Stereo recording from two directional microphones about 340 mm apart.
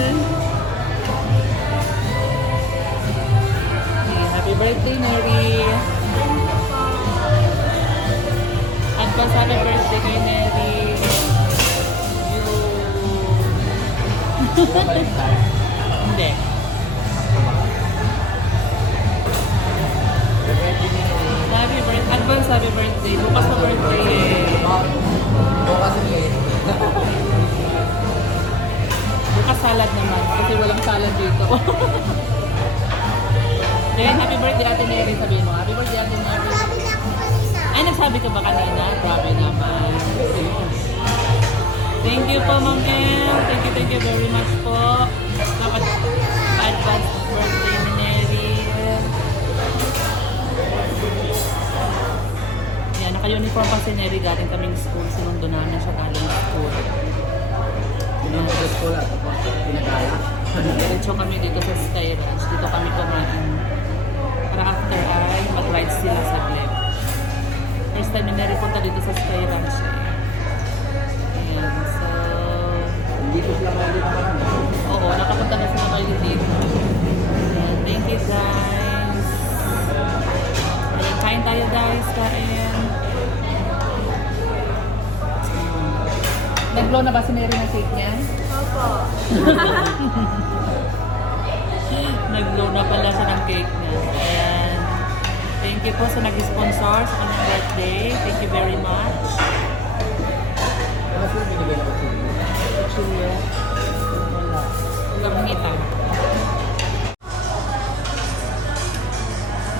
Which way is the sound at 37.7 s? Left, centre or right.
Centre.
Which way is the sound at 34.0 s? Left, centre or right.
Centre.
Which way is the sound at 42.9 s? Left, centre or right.
Centre.